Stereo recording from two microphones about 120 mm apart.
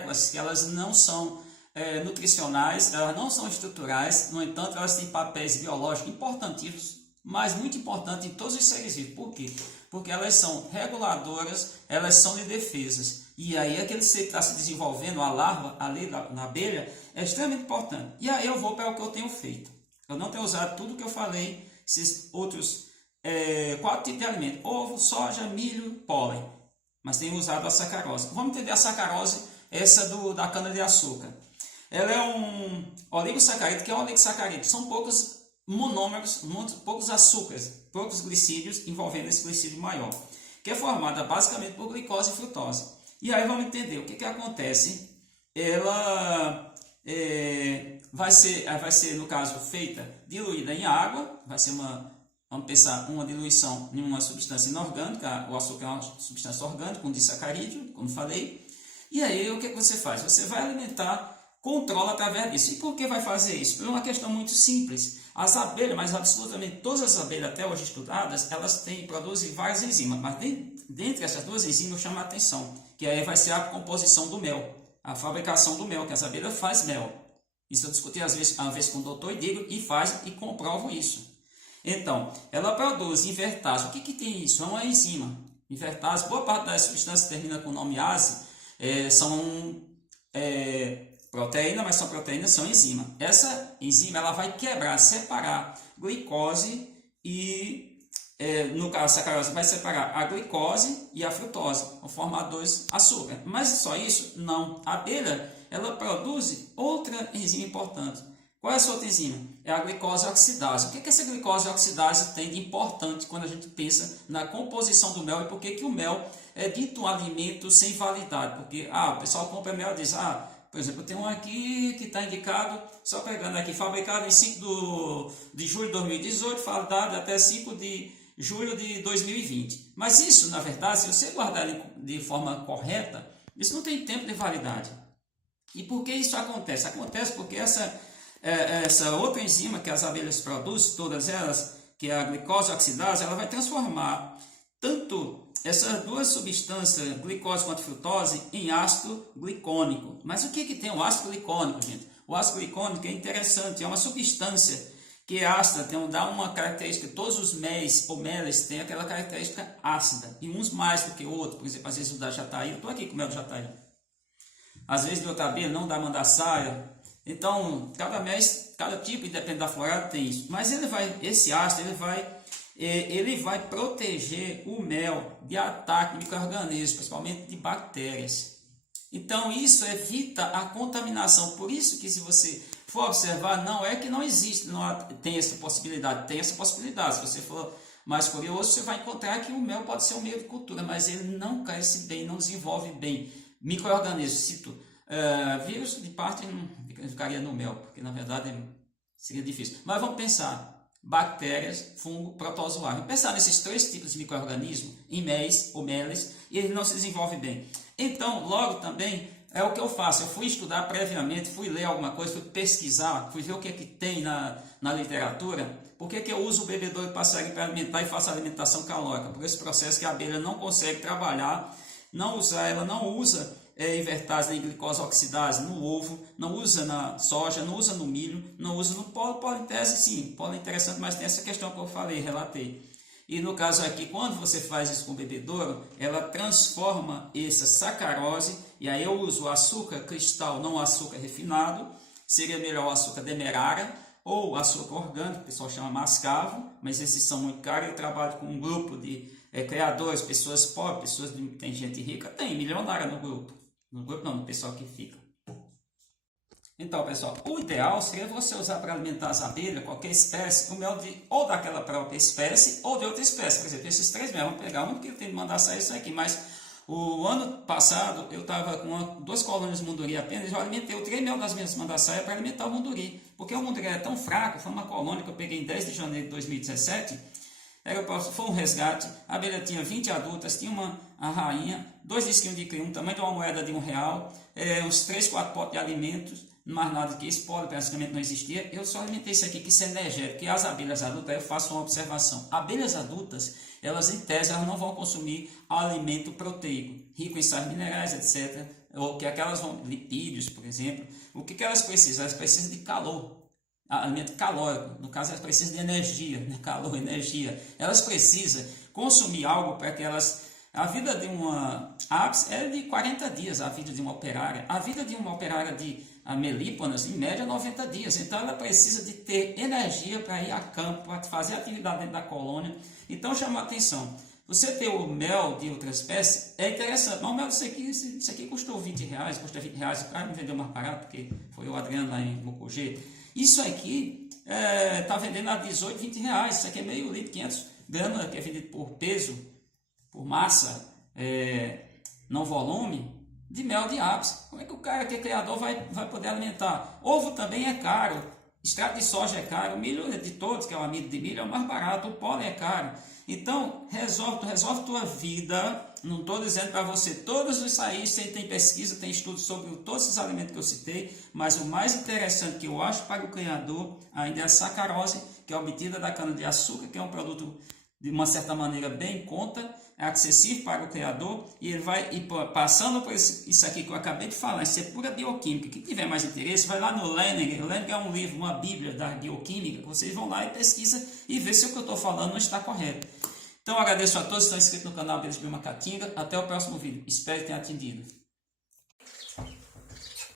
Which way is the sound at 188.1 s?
5° left (ahead or behind).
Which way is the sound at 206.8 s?
10° left (ahead or behind).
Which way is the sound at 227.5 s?
45° left (ahead or behind).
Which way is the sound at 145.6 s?
10° left (ahead or behind).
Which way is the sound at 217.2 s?
10° left (ahead or behind).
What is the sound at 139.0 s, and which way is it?
Speech, 5° left (ahead or behind).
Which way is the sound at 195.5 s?
10° left (ahead or behind).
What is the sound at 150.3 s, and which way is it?
Speech, 10° left (ahead or behind).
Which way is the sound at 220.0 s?
10° left (ahead or behind).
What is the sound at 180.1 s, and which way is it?
Speech, 10° left (ahead or behind).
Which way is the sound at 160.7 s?
10° left (ahead or behind).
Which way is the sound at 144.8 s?
10° left (ahead or behind).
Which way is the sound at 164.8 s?
15° left (ahead or behind).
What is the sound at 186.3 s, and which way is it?
Speech, 35° left (ahead or behind).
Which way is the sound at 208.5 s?
Centre (ahead or behind).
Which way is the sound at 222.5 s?
10° left (ahead or behind).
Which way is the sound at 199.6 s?
5° left (ahead or behind).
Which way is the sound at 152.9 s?
15° left (ahead or behind).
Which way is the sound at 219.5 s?
50° left (ahead or behind).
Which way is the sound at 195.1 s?
5° left (ahead or behind).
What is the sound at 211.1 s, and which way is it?
A man's voice, 10° left (ahead or behind).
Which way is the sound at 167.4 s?
Centre (ahead or behind).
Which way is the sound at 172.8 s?
10° left (ahead or behind).